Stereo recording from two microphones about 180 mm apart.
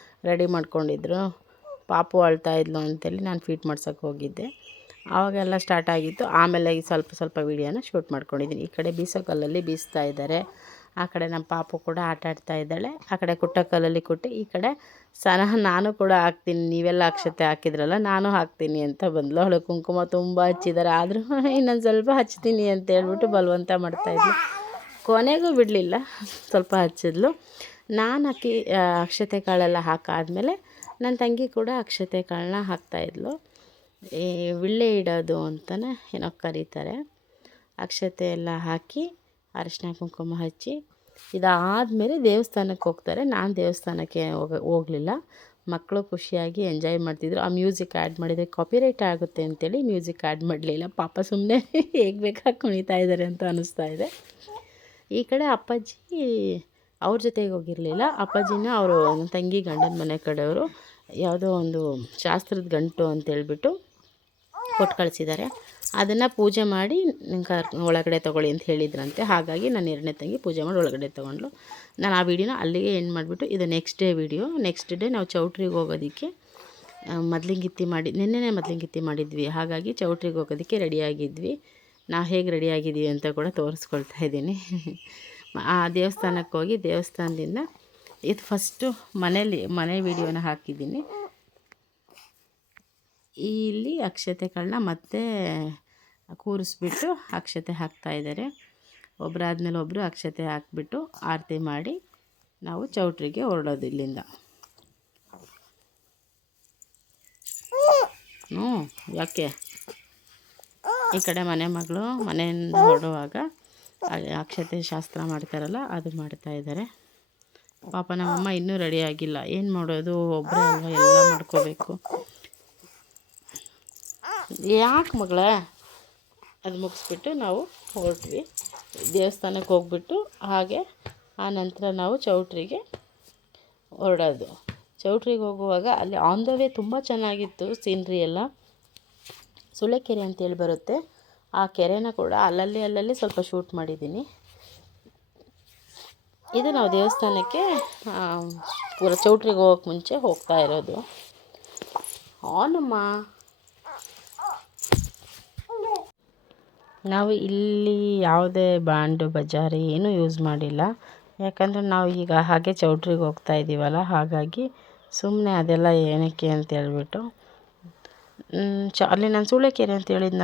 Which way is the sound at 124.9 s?
30° left (ahead or behind).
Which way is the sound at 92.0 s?
50° left (ahead or behind).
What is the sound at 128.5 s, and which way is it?
A woman's voice, 45° left (ahead or behind).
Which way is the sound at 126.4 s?
35° left (ahead or behind).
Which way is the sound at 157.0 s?
Centre (ahead or behind).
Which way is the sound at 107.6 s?
50° left (ahead or behind).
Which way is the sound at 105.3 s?
50° left (ahead or behind).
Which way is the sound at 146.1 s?
30° left (ahead or behind).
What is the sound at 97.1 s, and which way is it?
Speech, 10° left (ahead or behind).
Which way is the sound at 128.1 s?
30° left (ahead or behind).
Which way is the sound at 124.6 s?
15° left (ahead or behind).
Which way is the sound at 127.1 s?
40° left (ahead or behind).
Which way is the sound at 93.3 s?
20° left (ahead or behind).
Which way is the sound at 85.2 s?
5° left (ahead or behind).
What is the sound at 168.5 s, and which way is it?
Speech, centre (ahead or behind).